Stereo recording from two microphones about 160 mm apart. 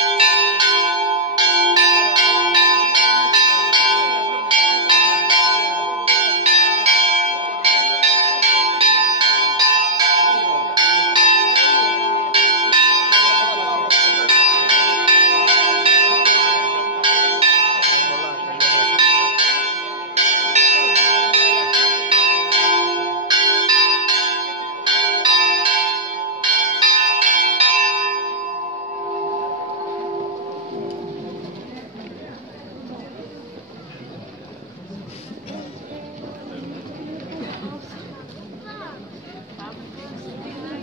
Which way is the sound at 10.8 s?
30° right (ahead or behind).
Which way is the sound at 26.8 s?
55° right (ahead or behind).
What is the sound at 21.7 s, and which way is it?
Church bell, 30° right (ahead or behind).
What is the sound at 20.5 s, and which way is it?
Change ringing, 45° right (ahead or behind).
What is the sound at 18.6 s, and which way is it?
Church bell, 35° right (ahead or behind).